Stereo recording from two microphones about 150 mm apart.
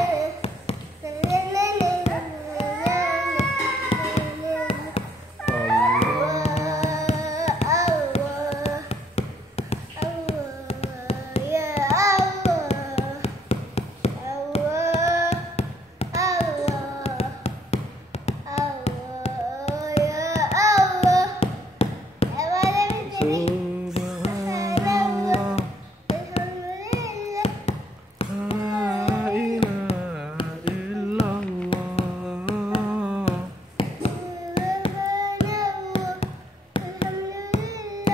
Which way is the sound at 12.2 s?
45° left (ahead or behind).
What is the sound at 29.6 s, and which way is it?
Music, 35° left (ahead or behind).